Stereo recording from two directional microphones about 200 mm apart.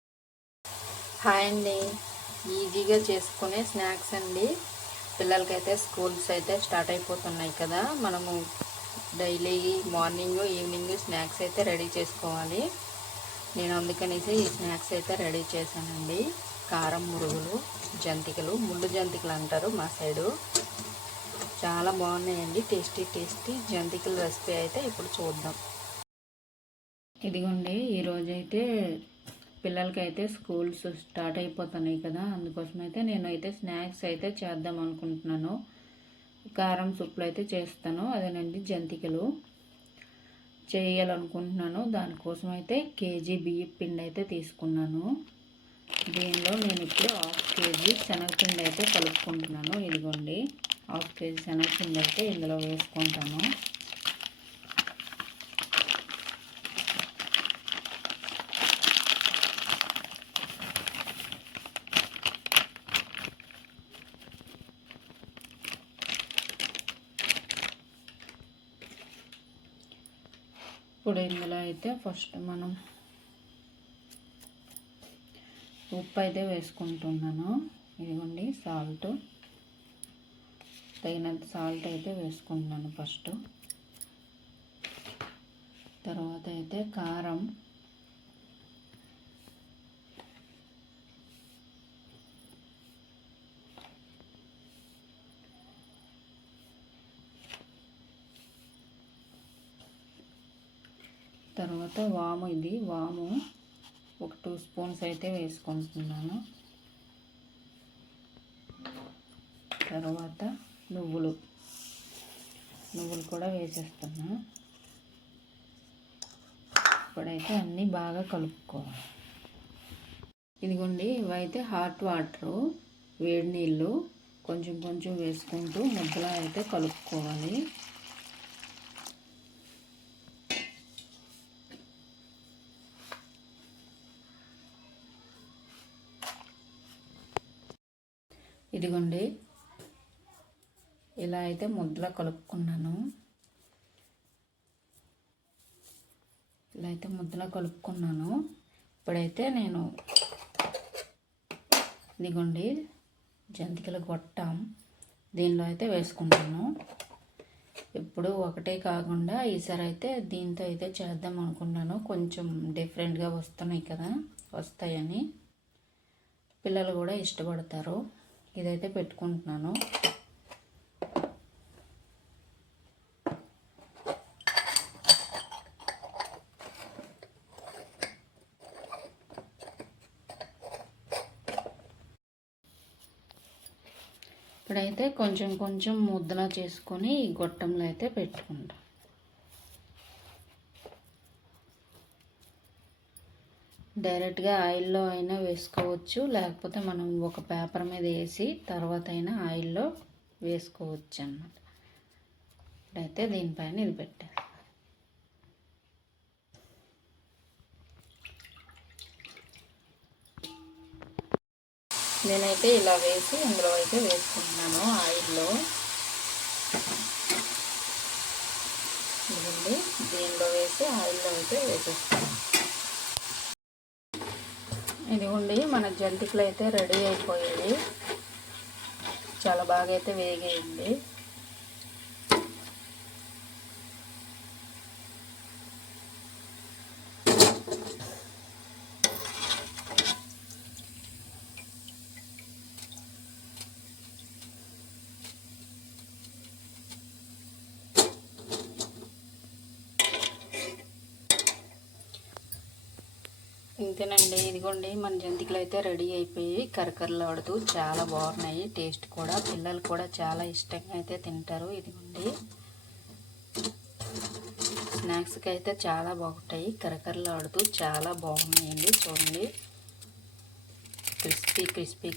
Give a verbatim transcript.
Hi అండి, ఈజీగా చేసుకునే స్నాక్స్ అండి. పిల్లలకైతే స్కూల్స్ అయితే స్టార్ట్ అయిపోతున్నాయి కదా, మనము డైలీ మార్నింగ్ ఈవినింగ్ స్నాక్స్ అయితే రెడీ చేసుకోవాలి. నేను అందుకనేసి ఈ స్నాక్స్ అయితే రెడీ చేశానండి. కారం మురుగులు, జంతికలు, ముళ్ళు జంతికలు అంటారు మా సైడు. చాలా బాగున్నాయండి, టేస్టీ టేస్టీ జంతికల రెసిపీ అయితే ఇప్పుడు చూద్దాం. ఇదిగోండి, ఈరోజైతే పిల్లలకైతే స్కూల్స్ స్టార్ట్ అయిపోతున్నాయి కదా, అందుకోసం అయితే నేనైతే స్నాక్స్ అయితే చేద్దాం అనుకుంటున్నాను. కారం సూప్లు అయితే చేస్తాను, అదేనండి జంతికలు చేయాలనుకుంటున్నాను. దానికోసం అయితే కేజీ బియ్యం పిండి అయితే తీసుకున్నాను. దీనిలో నేను ఇప్పుడు హాఫ్ కేజీ శనగపిండి అయితే కలుపుకుంటున్నాను. ఇదిగోండి, హాఫ్ కేజీ శనగపిండి అయితే ఇందులో వేసుకుంటాను. ఇప్పుడు ఇందులో అయితే ఫస్ట్ మనం ఉప్పు అయితే వేసుకుంటున్నాను. ఇదిగోండి సాల్ట్, తగినంత సాల్ట్ అయితే వేసుకుంటున్నాను ఫస్ట్. తర్వాత అయితే కారం, తర్వాత వాము, ఇది వాము ఒక టూ స్పూన్స్ అయితే వేసుకుంటున్నాను. తర్వాత నువ్వులు నువ్వులు కూడా వేసేస్తున్నా. ఇప్పుడైతే అన్నీ బాగా కలుపుకోవాలి. ఇదిగోండి, ఇవైతే హాట్ వాటరు, వేడి నీళ్ళు కొంచెం కొంచెం వేసుకుంటూ ముద్దలా అయితే కలుపుకోవాలి. ఇదిగోండి, ఇలా అయితే ముద్దలా కలుపుకున్నాను. ఇలా అయితే ముద్దలా కలుపుకున్నాను. ఇప్పుడైతే నేను ఇదిగోండి జంతికల గొట్టం దీనిలో అయితే వేసుకుంటాను. ఇప్పుడు ఒకటే కాకుండా ఈసారి అయితే దీంతో అయితే చేద్దాం అనుకున్నాను. కొంచెం డిఫరెంట్గా వస్తున్నాయి కదా, వస్తాయని పిల్లలు కూడా ఇష్టపడతారు. ఇదైతే పెట్టుకుంటున్నాను. ఇప్పుడైతే కొంచెం కొంచెం ముద్దలా చేసుకొని ఈ గొట్టంలో అయితే పెట్టుకుంటాం. డైరెక్ట్గా ఆయిల్లో అయినా వేసుకోవచ్చు, లేకపోతే మనం ఒక పేపర్ మీద వేసి తర్వాత అయినా ఆయిల్లో వేసుకోవచ్చు అన్నమాట. ఇప్పుడైతే దీనిపైన ఇది పెట్టేస్తాను. నేనైతే ఇలా వేసి ఇందులో అయితే వేసుకుంటున్నాను ఆయిల్లో. ఇదిగోండి, దీనిలో వేసి ఆయిల్లో అయితే వేసేస్తాను. ఇదిగోండి, మన జంతికలు అయితే రెడీ అయిపోయాయి. చాలా బాగా అయితే వేగేయండి. ఇంతేనండి, ఇదిగోండి మన జంతికలు అయితే రెడీ అయిపోయి కరకరలాడుతూ చాలా బాగున్నాయి. టేస్ట్ కూడా పిల్లలు కూడా చాలా ఇష్టంగా అయితే తింటారు. ఇదిగోండి, స్నాక్స్కి అయితే చాలా బాగుంటాయి. కరకరలాడుతూ చాలా బాగున్నాయండి. చూడండి, క్రిస్పీ క్రిస్పీగా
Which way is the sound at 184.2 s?
15° right (ahead or behind).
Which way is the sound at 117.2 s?
10° right (ahead or behind).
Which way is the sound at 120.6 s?
5° right (ahead or behind).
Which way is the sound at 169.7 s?
40° right (ahead or behind).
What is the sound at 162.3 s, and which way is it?
A woman's voice, 10° right (ahead or behind).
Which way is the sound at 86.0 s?
20° right (ahead or behind).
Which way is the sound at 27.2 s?
10° right (ahead or behind).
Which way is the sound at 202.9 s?
15° right (ahead or behind).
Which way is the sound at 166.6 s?
10° right (ahead or behind).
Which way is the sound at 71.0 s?
20° right (ahead or behind).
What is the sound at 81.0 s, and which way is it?
A woman's voice, 15° right (ahead or behind).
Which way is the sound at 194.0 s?
15° right (ahead or behind).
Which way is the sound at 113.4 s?
10° right (ahead or behind).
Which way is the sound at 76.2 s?
10° right (ahead or behind).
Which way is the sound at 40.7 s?
10° right (ahead or behind).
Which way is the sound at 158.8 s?
10° right (ahead or behind).